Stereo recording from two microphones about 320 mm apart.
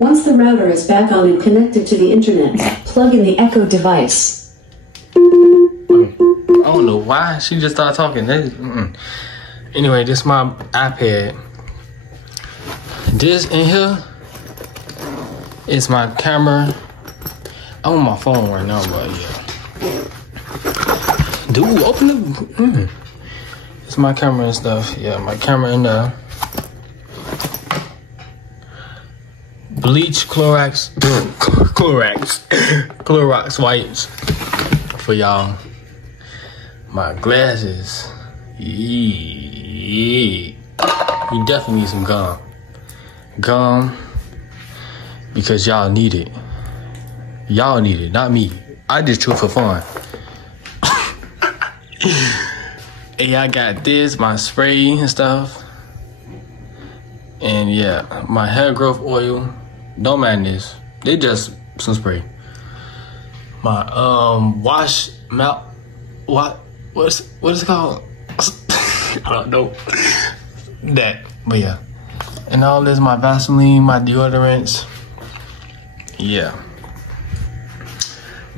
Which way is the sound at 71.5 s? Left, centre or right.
Centre.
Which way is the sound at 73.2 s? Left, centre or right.
Centre.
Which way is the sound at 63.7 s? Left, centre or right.
Centre.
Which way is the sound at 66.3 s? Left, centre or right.
Left.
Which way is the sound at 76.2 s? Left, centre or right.
Left.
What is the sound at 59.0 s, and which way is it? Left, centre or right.
Speech, centre.